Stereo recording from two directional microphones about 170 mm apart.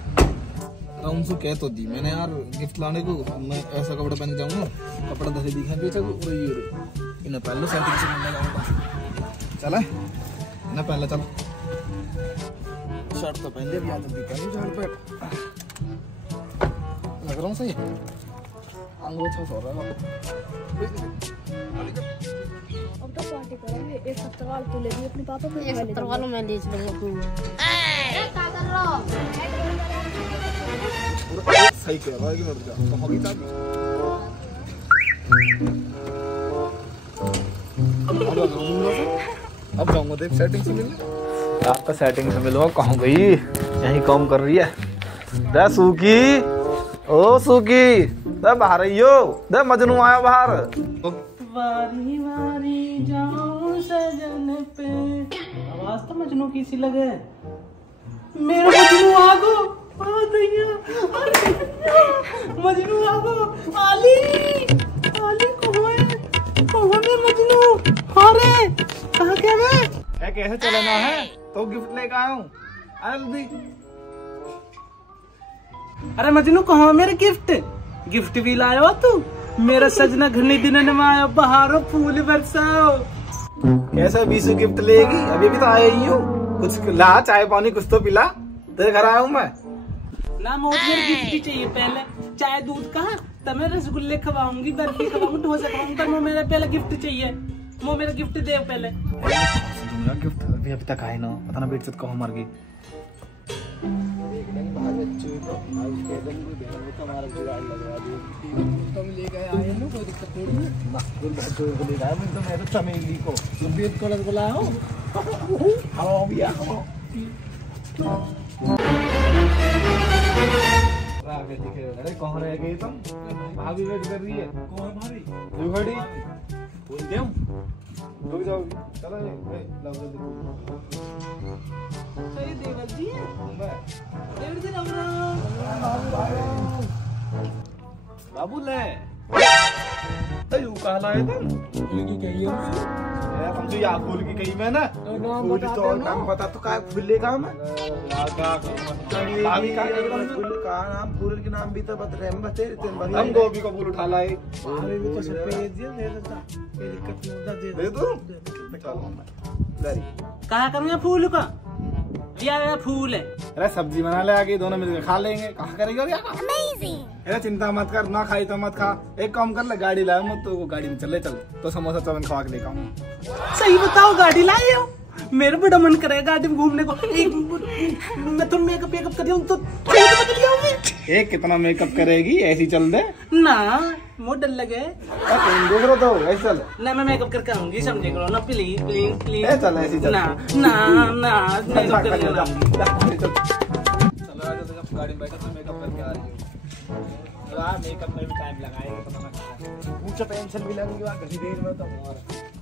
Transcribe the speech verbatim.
उनसे कह तो दी मैंने यार गिफ्ट लाने को, मैं ऐसा कपड़ा पहन जाऊंगा, कपड़ा दस दिखा दिया इन्हें पहले सेटिंग से मिलने जाऊंगा। चला इन्हें पहले चल शर्ट तो पहले भी आदत दिखा नहीं झाड़ पे लग रहा हूँ सही अंगूठा अच्छा सो रहा है। अब तो पार्टी करेंगे, एक सत्तर वाल तो ले ली अपने पापा को, एक सत्तर वालों में ले चलूंगा तू। ए क्या कर रहा हो? सही कह रहा है कि मत जा तो होगी तब। अब जाऊंगा अब जाऊंगा देख सेटिंग से मिलने। आपका सेटिंग से मिलूंगा। कहाँ गई? यहीं काम कर रही है। दे सूकी, ओ सूकी, दे बाहर आइयो, दे मजनू आया बाहर। वारी वारी जाऊं सजन पे, आवाज तो मजनू की सी लगे। मेरा मजनू आगो, आ दैया, मजनू आगो, आली, आली कहाँ है? कहाँ है मजनू? अरे कहाँ क्या है? ए कैसे चलना है? तो गिफ्ट लेकर आया हूँ। जल्दी। अरे मजनू कहाँ मेरे गिफ्ट? गिफ्ट भी लाया हो तू? मेरा सजना घनी दिन नमाया, बहारो फूल बरसाओ। कैसा बीसू गिफ्ट लेगी? अभी भी तो आया ही हूँ। कुछ ला, चाय पानी कुछ तो पिला। तेरे घर आया हूँ मैं ना। मुझे गिफ्ट ही चाहिए पहले। चाय दूध कहाँ? तब रसगुल्ले खवाऊंगी, बर्फी खवाऊंगी, डोसा खवाऊंगी, पर मुझे मेरा पहले गिफ्ट चाहिए। मुझे मेरा गिफ्ट दे पहले। गिफ्ट अभी अभी तक आए ना, पता ना बेट से कहाँ मर गई। चमेली को सफेद कलर को लाया हो। आओ भैया आओ। अरे कहाँ रह गई तुम? भाभी वेट कर रही है। कौन है भाभी? तू खड़ी बोल दे। रुक जाओ, चलो ये लाओ जल्दी। सही देवर जी है। देवर जी राम राम। बाबू ले तू कहाँ लाए तुम? फूल की कही है तुमसे? या फूल की कही मैं ना फूल तो नाम बता तो क्या फूल लेगा मैं? भाभी का फूल का नाम, फूल के नाम भी तो बता रहे हैं बच्चे। हम गोभी का फूल उठा लाए। अरे वो तो सफेद है, ले लेता कोई दिक्कत नहीं होता। दे दे दो लरी कहाँ करूँगा फूल का? या फूल है। अरे सब्जी बना ले आगे, दोनों मिलकर खा लेंगे। कहाँ करेगा क्या? अरे चिंता मत कर, ना खाई तो मत खा। एक काम कर ले, गाड़ी लाया मत तो वो गाड़ी में चले चल तो समोसा चावल खवा के लेकर आऊँ। सही बताओ, गाड़ी लाए हो? मेरा बड़ा मन करेगा गाड़ी में घूमने को। एक मैं तो मेकअप मेकअप कर रही हूँ तो एक कितना मेकअप करेगी? ऐसी चल दे ना, मुझे डर लगे। देख रहा तो ऐसे चल ना, मैं मेकअप करके आऊंगी, समझे करो ना। प्लीज प्लीज प्लीज चल ऐसी चल ना ना ना मेकअप करके आऊंगी। चलो आजा तो गाड़ी में बैठा तो मेकअप करके आ रही हूँ। मेकअप में भी टाइम लगाएगा तो मैं ऊंचा पेंसिल भी लगेगी वहाँ घड़ी देर में तो।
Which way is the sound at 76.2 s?
15° left (ahead or behind).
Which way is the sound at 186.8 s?
Centre (ahead or behind).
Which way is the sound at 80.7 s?
5° left (ahead or behind).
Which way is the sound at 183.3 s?
10° left (ahead or behind).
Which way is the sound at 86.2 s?
Centre (ahead or behind).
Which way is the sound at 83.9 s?
20° left (ahead or behind).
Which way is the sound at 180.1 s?
Centre (ahead or behind).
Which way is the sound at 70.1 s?
5° left (ahead or behind).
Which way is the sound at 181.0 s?
55° left (ahead or behind).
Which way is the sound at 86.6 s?
10° left (ahead or behind).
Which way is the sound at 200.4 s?
Centre (ahead or behind).